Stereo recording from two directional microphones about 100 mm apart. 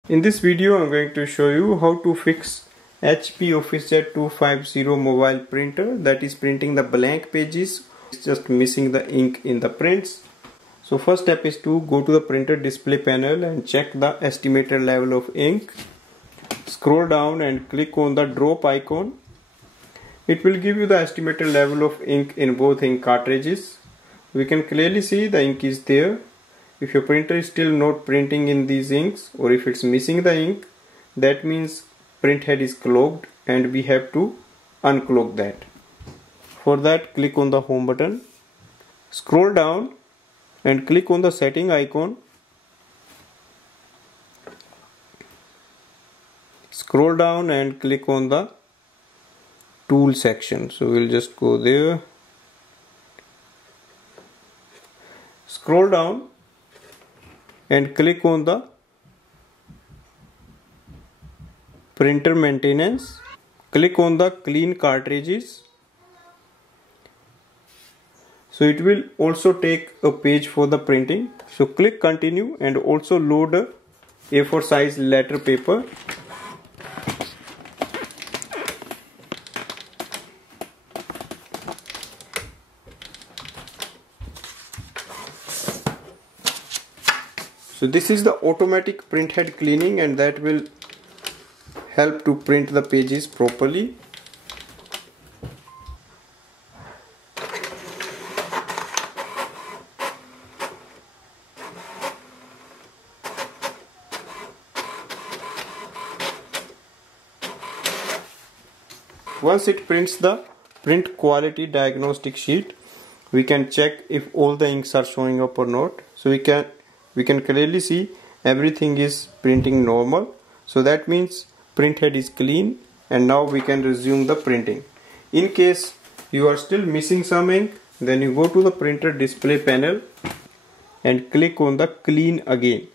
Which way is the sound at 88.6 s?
45° right (ahead or behind).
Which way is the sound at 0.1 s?
5° left (ahead or behind).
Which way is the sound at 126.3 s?
55° right (ahead or behind).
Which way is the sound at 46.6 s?
45° left (ahead or behind).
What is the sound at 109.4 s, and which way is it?
Speech, 45° right (ahead or behind).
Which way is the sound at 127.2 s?
Centre (ahead or behind).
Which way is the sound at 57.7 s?
45° left (ahead or behind).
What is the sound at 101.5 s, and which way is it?
Rub, centre (ahead or behind).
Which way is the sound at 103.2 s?
Centre (ahead or behind).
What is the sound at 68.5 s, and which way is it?
Speech, 30° left (ahead or behind).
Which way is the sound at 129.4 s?
10° left (ahead or behind).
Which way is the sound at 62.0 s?
45° left (ahead or behind).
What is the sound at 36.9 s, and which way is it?
Speech, 45° left (ahead or behind).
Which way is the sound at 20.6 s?
20° left (ahead or behind).